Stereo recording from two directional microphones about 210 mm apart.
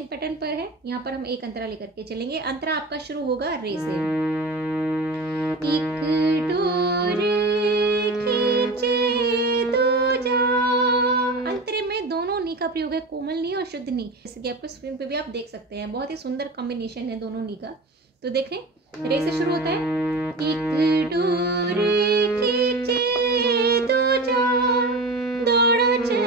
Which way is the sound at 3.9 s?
5° right (ahead or behind).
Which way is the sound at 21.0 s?
50° right (ahead or behind).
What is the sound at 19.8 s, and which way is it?
Music, 5° right (ahead or behind).